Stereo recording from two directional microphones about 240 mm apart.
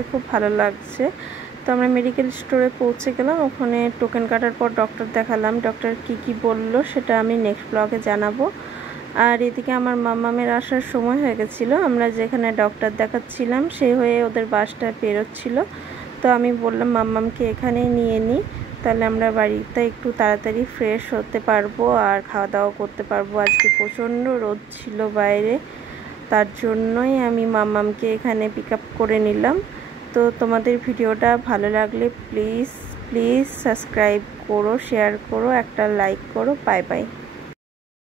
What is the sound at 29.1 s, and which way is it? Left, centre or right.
Speech, centre.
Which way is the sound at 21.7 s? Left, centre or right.
Centre.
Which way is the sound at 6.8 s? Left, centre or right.
Centre.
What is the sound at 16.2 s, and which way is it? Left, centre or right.
Speech, centre.